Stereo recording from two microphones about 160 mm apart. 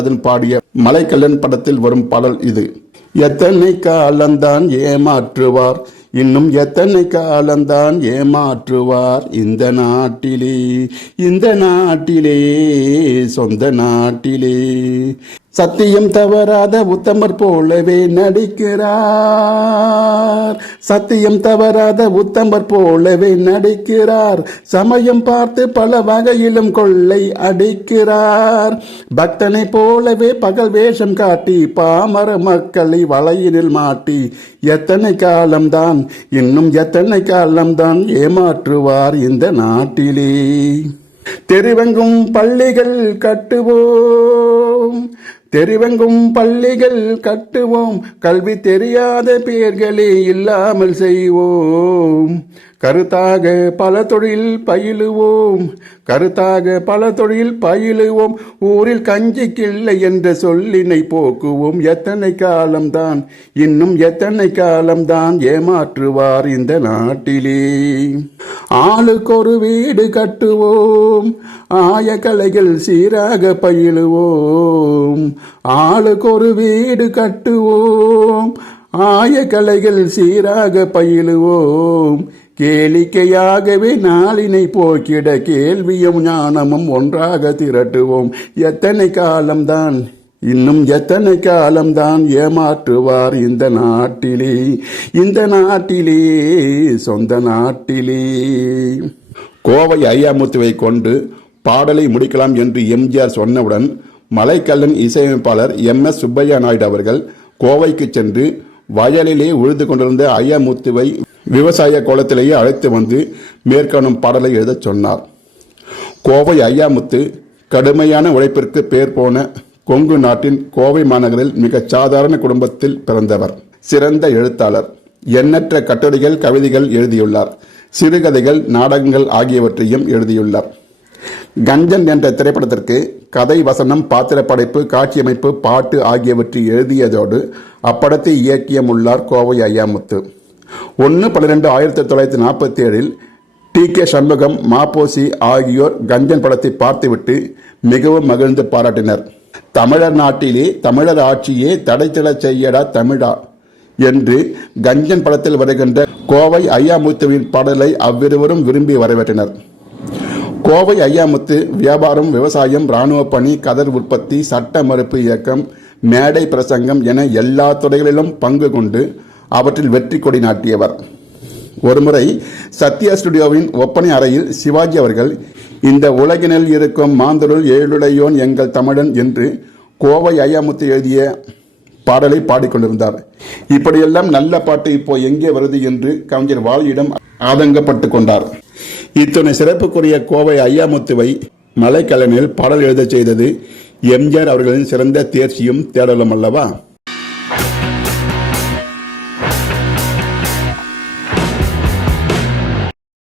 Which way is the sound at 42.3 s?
15° left (ahead or behind).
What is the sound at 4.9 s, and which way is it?
Speech, 35° left (ahead or behind).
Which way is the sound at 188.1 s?
40° left (ahead or behind).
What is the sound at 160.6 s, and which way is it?
A man's voice, 30° left (ahead or behind).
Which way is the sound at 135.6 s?
25° left (ahead or behind).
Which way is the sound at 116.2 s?
35° left (ahead or behind).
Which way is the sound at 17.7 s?
25° left (ahead or behind).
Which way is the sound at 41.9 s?
25° left (ahead or behind).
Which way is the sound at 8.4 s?
35° left (ahead or behind).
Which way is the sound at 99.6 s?
45° left (ahead or behind).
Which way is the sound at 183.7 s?
15° left (ahead or behind).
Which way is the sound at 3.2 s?
20° left (ahead or behind).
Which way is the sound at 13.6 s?
35° left (ahead or behind).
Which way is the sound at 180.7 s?
20° left (ahead or behind).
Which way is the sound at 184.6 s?
25° right (ahead or behind).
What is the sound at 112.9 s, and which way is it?
A man's voice, 30° left (ahead or behind).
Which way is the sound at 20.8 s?
20° left (ahead or behind).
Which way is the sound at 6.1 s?
25° left (ahead or behind).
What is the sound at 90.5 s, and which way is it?
A man's voice, 30° left (ahead or behind).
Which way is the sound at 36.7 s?
20° left (ahead or behind).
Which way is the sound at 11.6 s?
35° left (ahead or behind).